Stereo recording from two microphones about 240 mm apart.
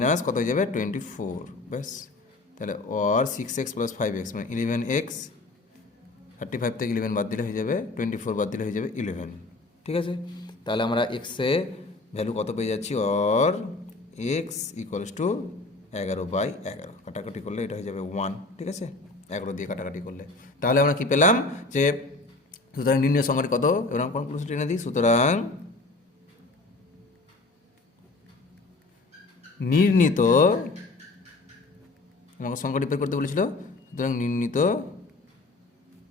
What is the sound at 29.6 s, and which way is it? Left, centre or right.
A man's voice, left.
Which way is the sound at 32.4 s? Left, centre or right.
Left.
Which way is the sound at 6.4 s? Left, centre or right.
Left.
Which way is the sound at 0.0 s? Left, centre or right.
Left.